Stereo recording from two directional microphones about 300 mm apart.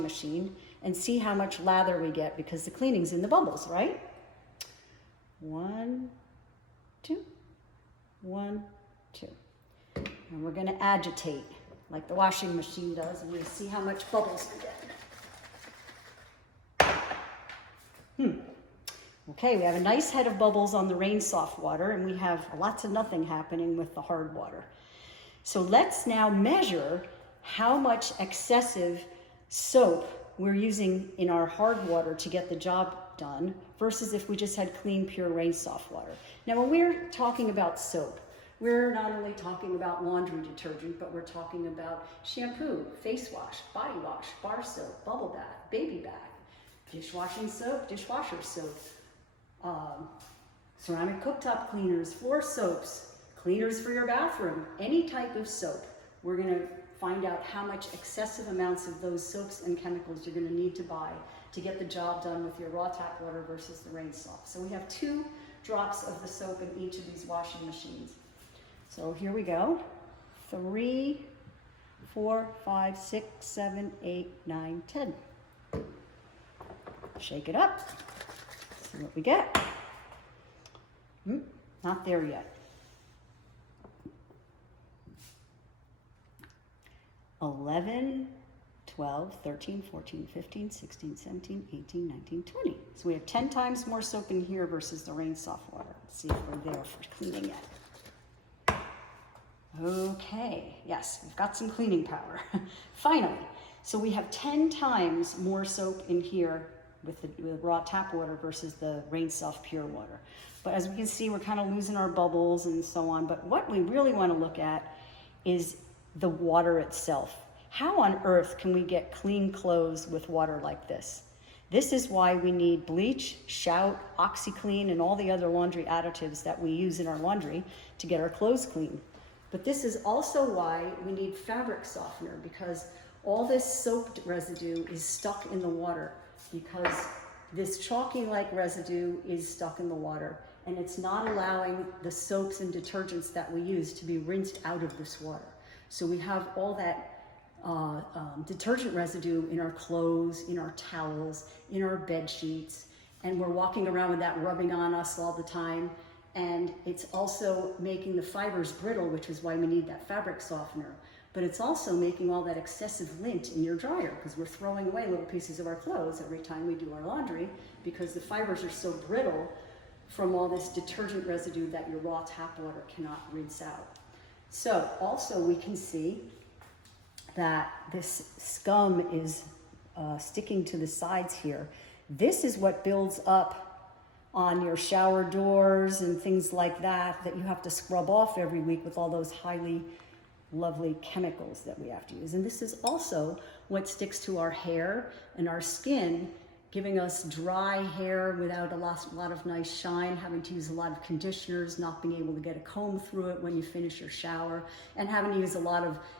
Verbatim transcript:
machine and see how much lather we get, because the cleaning's in the bubbles, right? One, two, one, two. And we're gonna agitate like the washing machine does, and we see how much bubbles we get. Hmm. Okay, we have a nice head of bubbles on the rain soft water, and we have lots of nothing happening with the hard water. So let's now measure how much excessive soap we're using in our hard water to get the job done versus if we just had clean, pure rain soft water. Now, when we're talking about soap, we're not only talking about laundry detergent, but we're talking about shampoo, face wash, body wash, bar soap, bubble bath, baby bath, dishwashing soap, dishwasher soap, um, ceramic cooktop cleaners, floor soaps, cleaners for your bathroom, any type of soap. We're gonna find out how much excessive amounts of those soaps and chemicals you're gonna need to buy to get the job done with your raw tap water versus the rain soft. So we have two drops of the soap in each of these washing machines. So here we go. Three, four, five, six, seven, eight, nine, ten. Shake it up. See what we get. Hmm, not there yet. eleven, twelve, thirteen, fourteen, fifteen, sixteen, seventeen, eighteen, nineteen, twenty. So we have ten times more soap in here versus the rain soft water. Let's see if we're there for cleaning it. Okay, yes, we've got some cleaning power. Finally, so we have ten times more soap in here with the with raw tap water versus the rain soft pure water. But as we can see, we're kind of losing our bubbles and so on. But what we really want to look at is the water itself. How on earth can we get clean clothes with water like this? This is why we need bleach, Shout, OxiClean, and all the other laundry additives that we use in our laundry to get our clothes clean. But this is also why we need fabric softener, because all this soap residue is stuck in the water, because this chalky-like residue is stuck in the water, and it's not allowing the soaps and detergents that we use to be rinsed out of this water. So we have all that uh, um, detergent residue in our clothes, in our towels, in our bed sheets, and we're walking around with that rubbing on us all the time. And it's also making the fibers brittle, which is why we need that fabric softener. But it's also making all that excessive lint in your dryer, because we're throwing away little pieces of our clothes every time we do our laundry, because the fibers are so brittle from all this detergent residue that your raw tap water cannot rinse out. So also we can see that this scum is uh, sticking to the sides here. This is what builds up on your shower doors and things like that, that you have to scrub off every week with all those highly lovely chemicals that we have to use. And this is also what sticks to our hair and our skin, giving us dry hair without a lot, a lot of nice shine, having to use a lot of conditioners, not being able to get a comb through it when you finish your shower, and having to use a lot of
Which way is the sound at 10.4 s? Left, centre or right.
Centre.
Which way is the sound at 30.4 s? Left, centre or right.
Left.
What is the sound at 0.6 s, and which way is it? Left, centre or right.
A woman's voice, centre.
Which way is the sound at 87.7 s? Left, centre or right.
Left.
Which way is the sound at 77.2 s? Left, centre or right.
Left.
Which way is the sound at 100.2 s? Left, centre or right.
Centre.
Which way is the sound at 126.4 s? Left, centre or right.
Left.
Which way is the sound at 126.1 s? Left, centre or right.
Centre.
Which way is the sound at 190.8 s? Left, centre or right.
Centre.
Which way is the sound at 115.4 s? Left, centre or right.
Left.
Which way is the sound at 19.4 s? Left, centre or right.
Centre.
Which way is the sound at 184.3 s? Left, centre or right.
Centre.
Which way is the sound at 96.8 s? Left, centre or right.
Left.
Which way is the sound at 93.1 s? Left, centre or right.
Left.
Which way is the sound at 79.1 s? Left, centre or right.
Left.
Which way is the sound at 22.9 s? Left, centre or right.
Centre.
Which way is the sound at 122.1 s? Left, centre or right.
Left.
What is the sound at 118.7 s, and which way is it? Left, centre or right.
A man's voice, left.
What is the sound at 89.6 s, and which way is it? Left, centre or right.
Speech, centre.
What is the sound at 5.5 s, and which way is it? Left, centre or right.
A woman's voice, centre.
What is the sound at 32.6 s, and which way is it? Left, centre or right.
A woman's voice, left.